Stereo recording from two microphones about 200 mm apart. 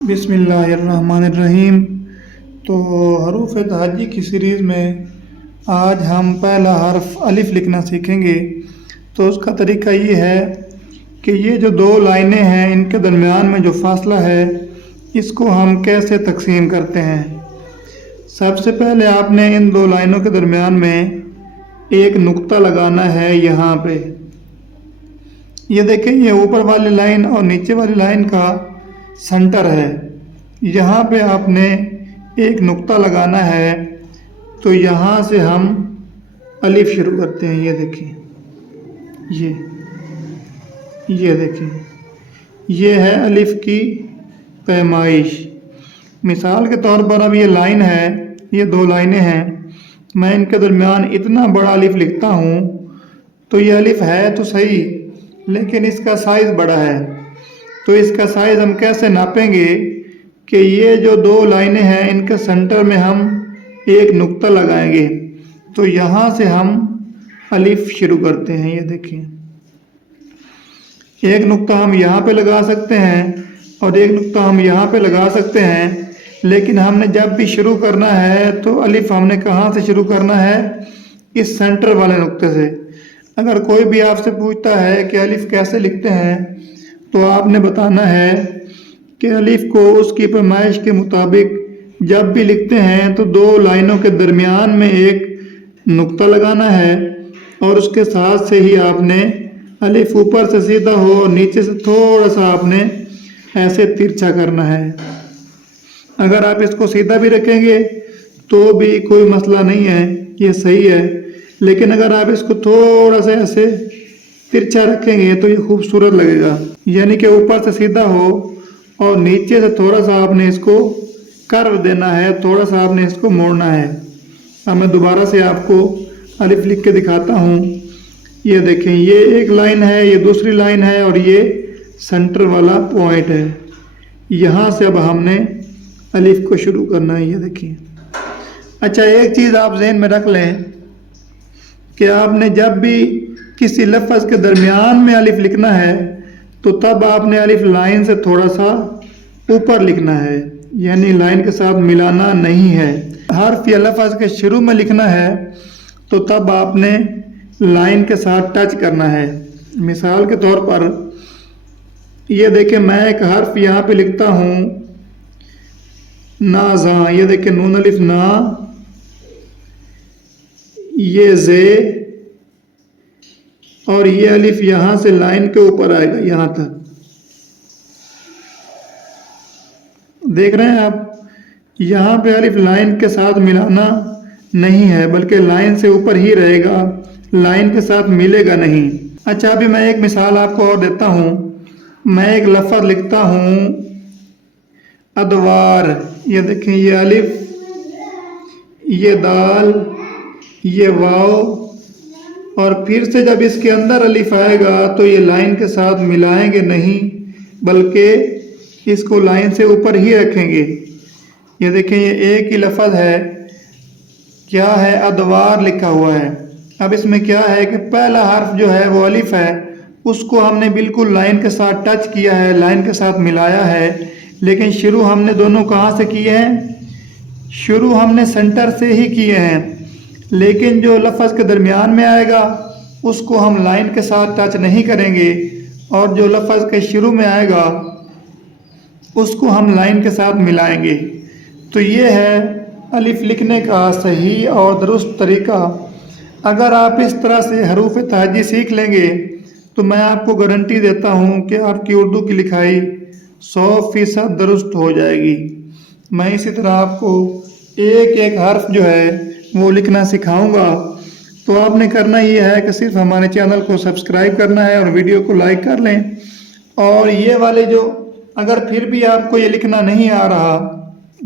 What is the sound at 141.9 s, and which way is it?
A man's voice, 50° right (ahead or behind).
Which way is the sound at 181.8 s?
50° right (ahead or behind).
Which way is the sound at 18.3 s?
45° right (ahead or behind).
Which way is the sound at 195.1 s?
45° right (ahead or behind).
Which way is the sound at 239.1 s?
45° right (ahead or behind).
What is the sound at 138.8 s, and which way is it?
A man's voice, 50° right (ahead or behind).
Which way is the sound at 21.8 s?
40° right (ahead or behind).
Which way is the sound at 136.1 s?
40° right (ahead or behind).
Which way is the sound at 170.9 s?
45° right (ahead or behind).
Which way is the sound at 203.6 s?
45° right (ahead or behind).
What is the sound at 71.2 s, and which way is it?
A man's voice, 45° right (ahead or behind).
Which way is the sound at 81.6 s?
45° right (ahead or behind).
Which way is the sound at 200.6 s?
45° right (ahead or behind).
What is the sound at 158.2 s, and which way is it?
A man's voice, 45° right (ahead or behind).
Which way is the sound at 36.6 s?
40° right (ahead or behind).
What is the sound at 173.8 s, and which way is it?
A man's voice, 45° right (ahead or behind).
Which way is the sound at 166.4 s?
45° right (ahead or behind).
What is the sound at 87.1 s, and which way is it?
A man's voice, 50° right (ahead or behind).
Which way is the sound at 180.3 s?
50° right (ahead or behind).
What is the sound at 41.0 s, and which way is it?
A man's voice, 40° right (ahead or behind).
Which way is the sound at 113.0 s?
40° right (ahead or behind).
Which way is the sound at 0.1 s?
35° right (ahead or behind).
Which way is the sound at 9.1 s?
45° right (ahead or behind).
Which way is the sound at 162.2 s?
50° right (ahead or behind).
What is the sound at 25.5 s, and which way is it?
A man's voice, 40° right (ahead or behind).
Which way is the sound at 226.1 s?
40° right (ahead or behind).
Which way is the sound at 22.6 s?
40° right (ahead or behind).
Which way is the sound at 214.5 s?
35° right (ahead or behind).